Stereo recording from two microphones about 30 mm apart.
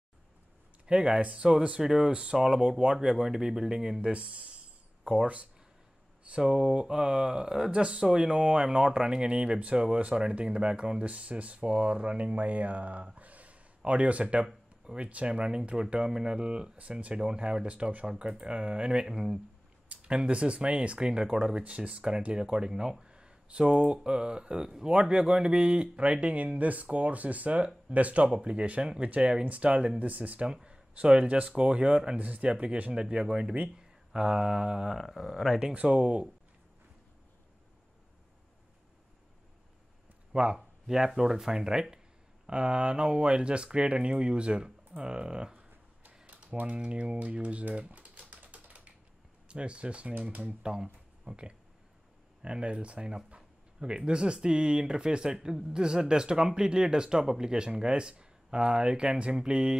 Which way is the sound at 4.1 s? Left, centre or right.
Right.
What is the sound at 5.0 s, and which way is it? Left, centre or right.
Speech, right.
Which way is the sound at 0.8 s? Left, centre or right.
Right.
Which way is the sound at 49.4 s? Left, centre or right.
Right.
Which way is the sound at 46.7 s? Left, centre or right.
Right.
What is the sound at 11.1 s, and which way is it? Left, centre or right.
Speech, right.